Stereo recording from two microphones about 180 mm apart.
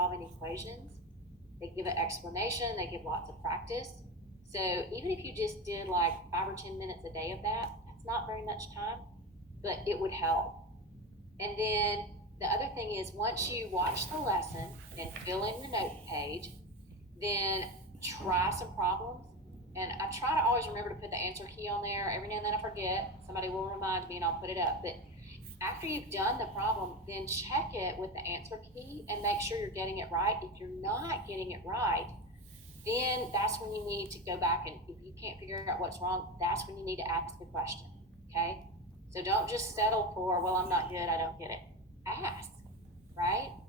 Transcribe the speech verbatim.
solving equations. They give an explanation, they give lots of practice. So even if you just did like five or ten minutes a day of that, that's not very much time, but it would help. And then the other thing is, once you watch the lesson and fill in the note page, then try some problems. And I try to always remember to put the answer key on there. Every now and then I forget. Somebody will remind me and I'll put it up. But after you've done the problem, then check it with the answer key and make sure you're getting it right. If you're not getting it right, then that's when you need to go back, and if you can't figure out what's wrong, that's when you need to ask the question, okay? So don't just settle for, well, I'm not good, I don't get it. Ask, right?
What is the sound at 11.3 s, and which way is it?
A woman's voice, 15° right (ahead or behind).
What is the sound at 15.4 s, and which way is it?
A woman's voice, 20° right (ahead or behind).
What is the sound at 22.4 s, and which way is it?
A woman's voice, 15° right (ahead or behind).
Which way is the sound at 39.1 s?
15° right (ahead or behind).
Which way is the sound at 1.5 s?
15° right (ahead or behind).